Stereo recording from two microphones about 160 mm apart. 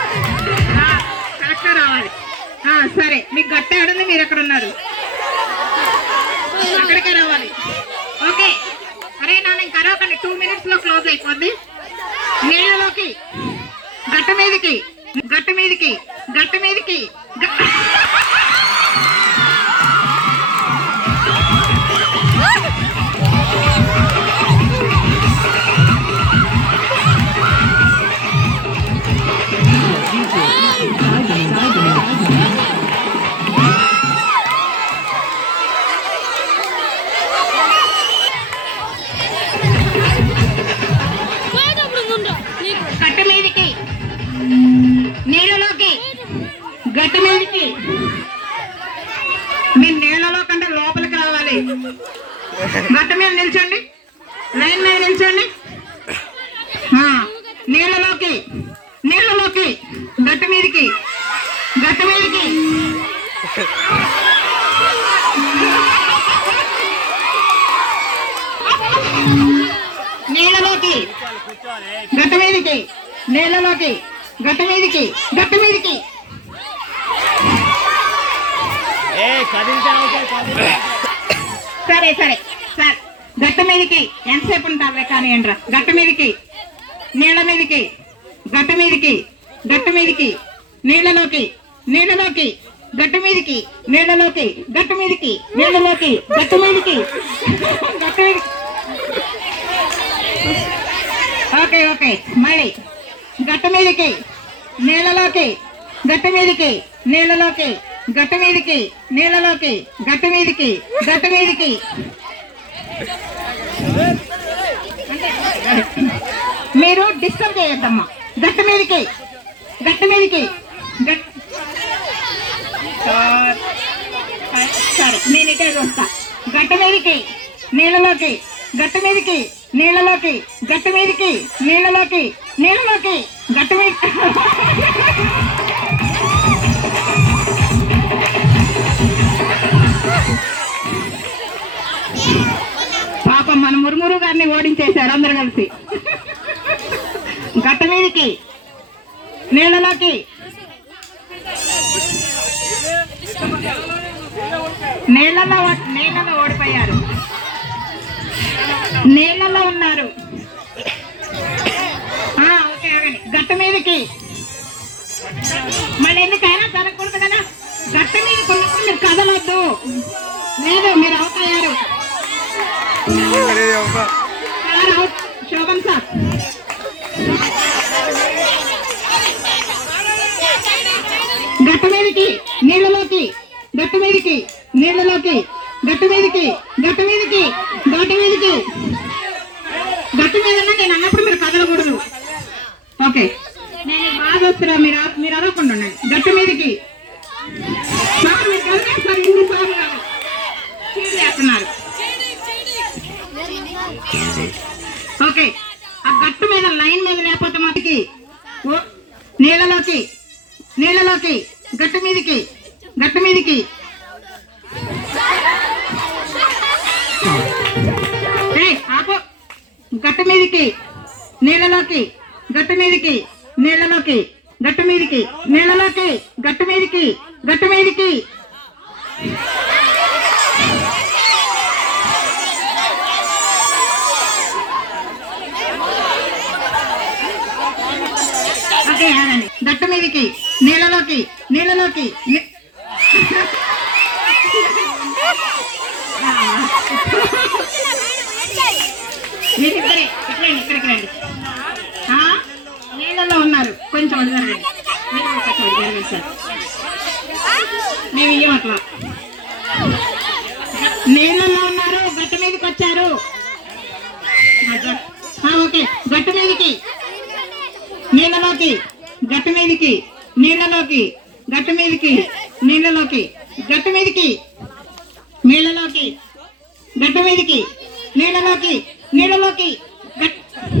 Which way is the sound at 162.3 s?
50° left (ahead or behind).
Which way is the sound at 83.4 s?
40° left (ahead or behind).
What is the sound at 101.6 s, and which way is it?
Speech, 45° left (ahead or behind).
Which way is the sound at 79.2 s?
55° right (ahead or behind).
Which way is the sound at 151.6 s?
50° left (ahead or behind).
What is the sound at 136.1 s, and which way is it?
Music, 50° left (ahead or behind).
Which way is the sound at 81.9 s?
50° left (ahead or behind).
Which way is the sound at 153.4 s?
50° left (ahead or behind).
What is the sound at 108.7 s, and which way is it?
Speech, 10° right (ahead or behind).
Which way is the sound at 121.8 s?
35° left (ahead or behind).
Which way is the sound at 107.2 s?
10° right (ahead or behind).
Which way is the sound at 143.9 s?
45° left (ahead or behind).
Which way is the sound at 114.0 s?
35° left (ahead or behind).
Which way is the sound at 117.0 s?
55° left (ahead or behind).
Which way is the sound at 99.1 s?
50° left (ahead or behind).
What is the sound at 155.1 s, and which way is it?
Speech, 45° left (ahead or behind).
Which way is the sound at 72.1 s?
50° left (ahead or behind).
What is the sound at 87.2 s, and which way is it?
Speech, 35° left (ahead or behind).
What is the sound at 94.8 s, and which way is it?
Speech, 30° left (ahead or behind).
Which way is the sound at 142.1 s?
40° left (ahead or behind).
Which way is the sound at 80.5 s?
10° left (ahead or behind).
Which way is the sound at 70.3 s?
35° left (ahead or behind).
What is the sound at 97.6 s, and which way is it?
Speech, 40° left (ahead or behind).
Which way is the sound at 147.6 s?
40° left (ahead or behind).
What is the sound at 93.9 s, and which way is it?
Speech, 40° left (ahead or behind).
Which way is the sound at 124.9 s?
45° left (ahead or behind).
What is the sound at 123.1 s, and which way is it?
Speech, 55° left (ahead or behind).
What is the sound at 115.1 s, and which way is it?
Chatter, 50° left (ahead or behind).